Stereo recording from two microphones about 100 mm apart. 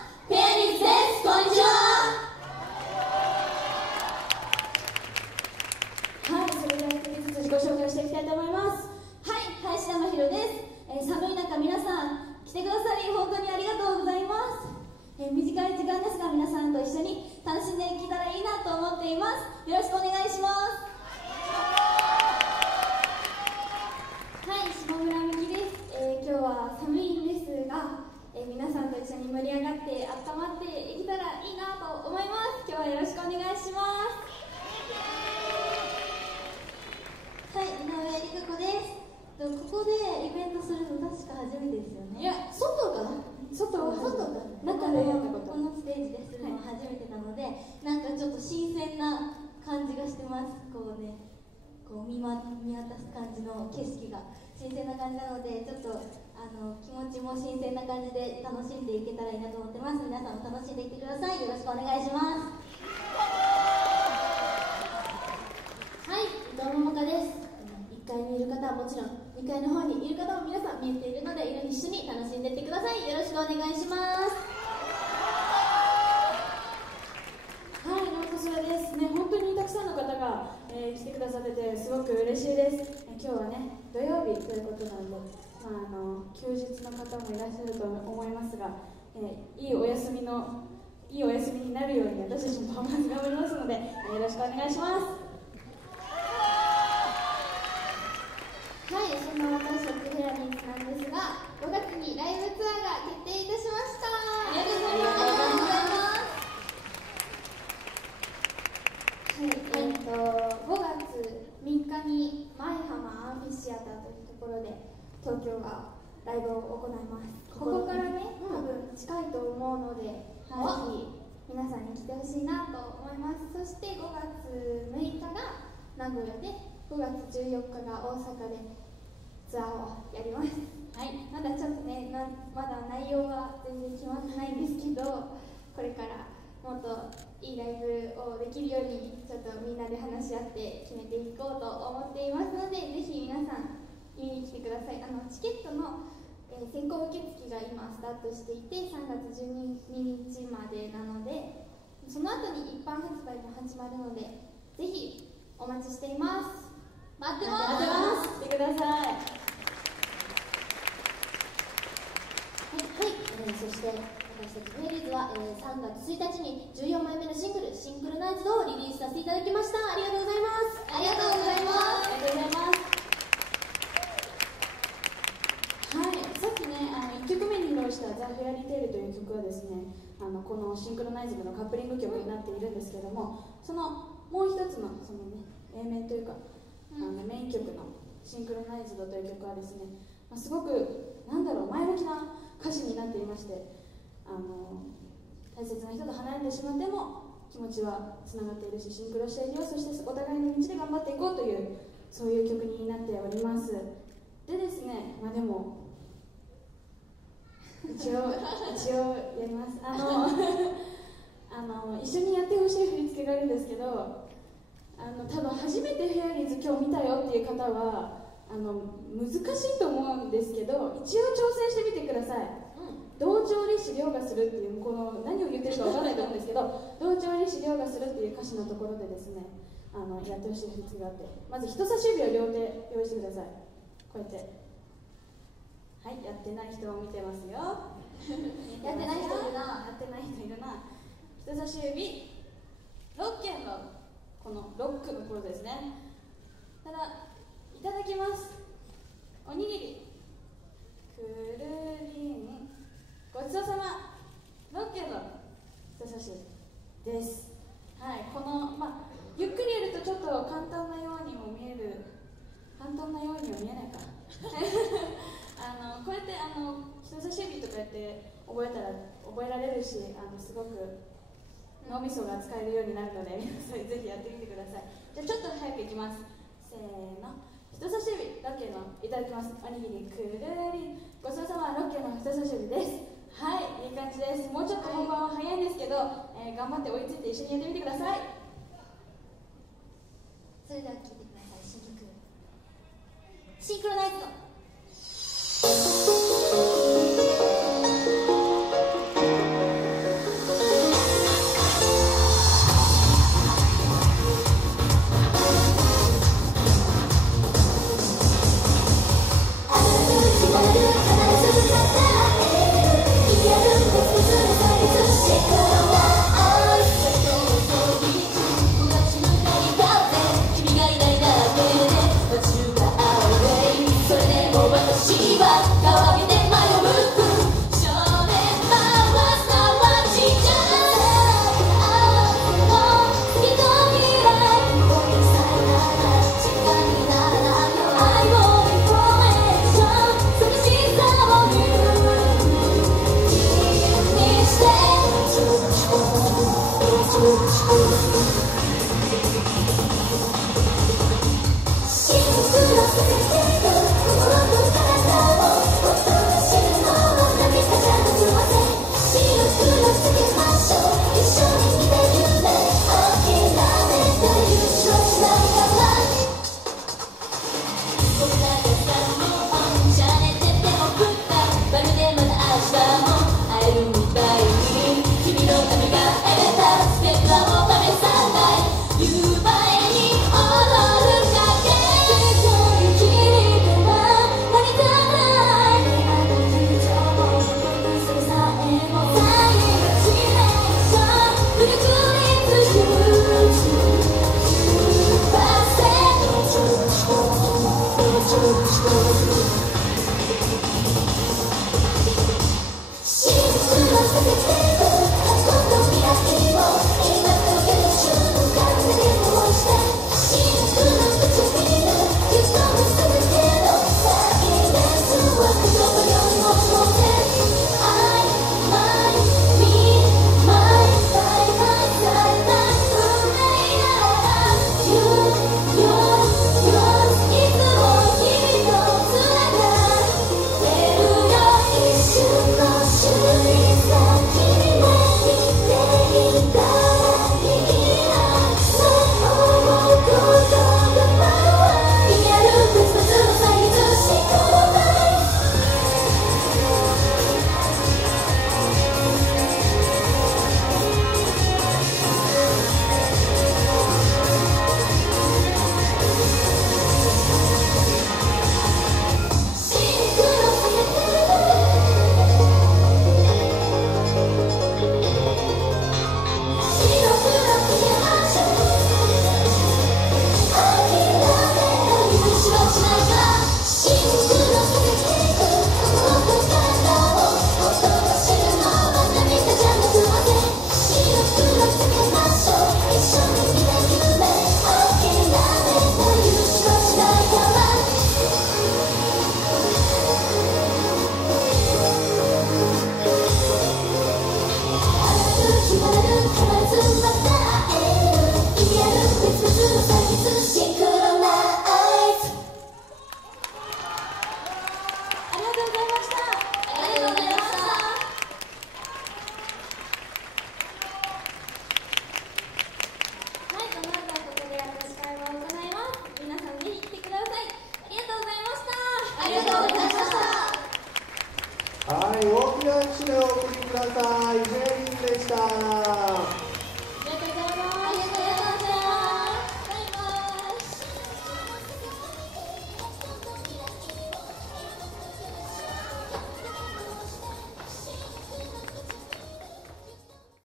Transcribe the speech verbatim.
ピアニストです。こんにちは。はい、それでは一つずつ自己紹介していきたいと思います。はい、林田真宏です。えー、寒い中皆さん来てくださり本当にありがとうございます。えー、短い時間ですが皆さんと一緒に楽しんでいけたらいいなと思っています。よろしくお願いします。はい、下村美希です。えー、今日は寒いんですが、えー、皆さんと一緒に盛り上がって温まっていけたらいいなと思います。今日はよろしくお願いします。はい、井上理香子です。ここでイベントするの確か初めてですよね。いや、外が外が外が中でこのステージでするのは初めてなので、はい、なんかちょっと新鮮な感じがしてます。こうね、こう 見, ま見渡す感じの景色が新鮮な感じなので、ちょっとあの気持ちも新鮮な感じで楽しんでいけたらいいなと思ってます。皆さんも楽しんでいってください。よろしくお願いします。はい、伊藤桃香です。いっかいにいる方はもちろんにかいの方にいる方も皆さん見えているので、一緒に楽しんでいってください。よろしくお願いします。はい、こちらですね。本当にたくさんの方が、えー、来てくださっててすごく嬉しいです。えー、今日はね土曜日ということなので、まあ、あの休日の方もいらっしゃると思いますが、えー、いいお休みのいいお休みになるように私たちもパフォーマンス頑張りますので、えー、よろしくお願いします。はい、そんな私たちフェアリンスなんですが、ごがつにライブツアーが決定いたしました。ありがとうございます。はい、えっとごがつみっかに舞浜アンフィシアターというところで東京がライブを行います。ここからね、多分近いと思うので、はい、ぜひ皆さんに来てほしいなと思います。そしてごがつむいかが名古屋で、ごがつじゅうよっかが大阪でツアーをやります。はい、まだちょっとね、なまだ内容は全然決まってないんですけど、これからもっといいライブをできるようにちょっとみんなで話し合って決めていこうと思っていますので、ぜひ皆さん見に来てください。あのチケットの、えー、先行受付が今スタートしていて、さんがつじゅうににちまでなので、その後に一般発売も始まるので、ぜひお待ちしています。待ってます。待ってます。来てください。はい、はいえー、そして私たちフェイリーズは、えー、さんがつついたちにじゅうよんまいめのシングル「シングルナイツ」をリリースさせていただきました。ありがとうございます。ありがとうございます。ありがとうございます。はい、さっきねあのいっきょくめに披露した「ザ・フェアリーテイル」という曲はですね、あのこのシンクロナイズムのカップリング曲になっているんですけども、そのもう一つのそのね A 面というか、あのメイン曲の「シンクロナイズド」という曲はですね、まあ、すごくなんだろう前向きな歌詞になっていまして、あの大切な人と離れてしまっても気持ちはつながっているし、シンクロしているよ、そしてお互いの道で頑張っていこうというそういう曲になっております。でですね、まあでも一応一応やります。あのあの一緒にやってほしい振り付けがあるんですけど、あの多分初めてフェアリーズ今日見たよっていう方はあの難しいと思うんですけど、一応挑戦してみてください。同調立志凌駕するっていう、この何を言ってるか分からないと思うんですけど、同調立志凌駕するっていう歌詞のところでですね、あのやってほしい振り付けがあって、まず人差し指を両手用意してください。こうやって、はい、やってない人も見てますよ。やってない人いるな、やってない人いるな。人差し指ろっけんのこのロックのところですね。ただいただきます。おにぎりくるりんごちそうさまろっけんの人差し指です。はい、この、まあ、ゆっくりやるとちょっと簡単なようにも見える、簡単なようには見えないかあのこうやってあの人差し指とかやって覚えたら覚えられるし、あのすごく脳みそが使えるようになるので、皆さんぜひやってみてください。じゃあちょっと早くいきます。せーの、人差し指ろっけんのいただきます。おにぎりくるりごちそうさまろっけんの人差し指です。はい、いい感じです。もうちょっと本番は早いんですけど、えー、頑張って追いついて一緒にやってみてください。 それでは聴いてください。新曲シンクロナイズド。はい、大きな拍手でお送りください。ジェリンでした。ありがとうございます。ありがとうございます。バイバイ。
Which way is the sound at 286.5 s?
10° right (ahead or behind).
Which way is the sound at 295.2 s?
10° right (ahead or behind).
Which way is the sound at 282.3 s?
10° right (ahead or behind).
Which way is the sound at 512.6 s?
75° left (ahead or behind).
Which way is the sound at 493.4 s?
15° right (ahead or behind).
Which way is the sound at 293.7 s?
15° right (ahead or behind).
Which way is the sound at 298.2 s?
15° right (ahead or behind).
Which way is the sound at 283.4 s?
10° right (ahead or behind).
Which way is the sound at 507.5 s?
15° right (ahead or behind).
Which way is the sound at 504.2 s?
65° left (ahead or behind).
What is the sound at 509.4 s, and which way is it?
Applause, 65° left (ahead or behind).